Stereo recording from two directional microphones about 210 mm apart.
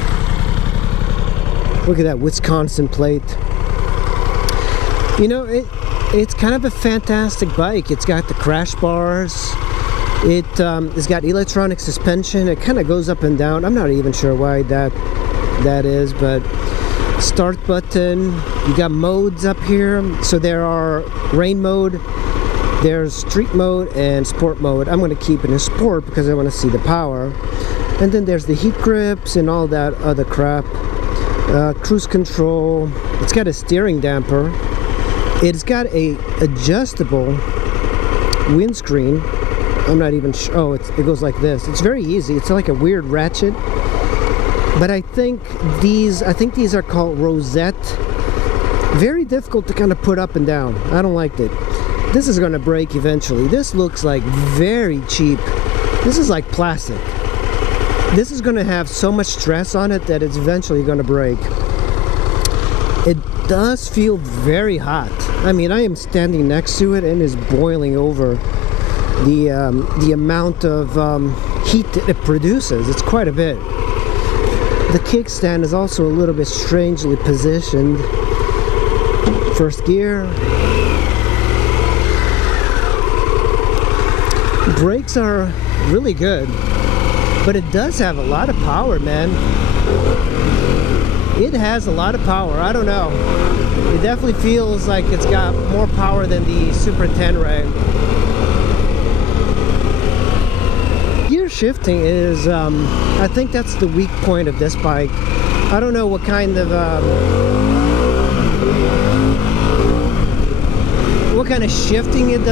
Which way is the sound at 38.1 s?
15° left (ahead or behind).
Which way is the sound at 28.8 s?
10° left (ahead or behind).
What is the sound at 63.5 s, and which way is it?
Speech, 10° left (ahead or behind).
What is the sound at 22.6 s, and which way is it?
Speech, 15° left (ahead or behind).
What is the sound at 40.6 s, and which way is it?
Speech, 30° left (ahead or behind).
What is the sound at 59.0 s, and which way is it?
Speech, 10° left (ahead or behind).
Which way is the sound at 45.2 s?
10° left (ahead or behind).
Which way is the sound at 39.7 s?
15° left (ahead or behind).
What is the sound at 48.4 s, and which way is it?
Speech, 15° left (ahead or behind).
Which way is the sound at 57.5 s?
15° left (ahead or behind).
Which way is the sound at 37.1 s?
20° left (ahead or behind).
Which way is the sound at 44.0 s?
15° left (ahead or behind).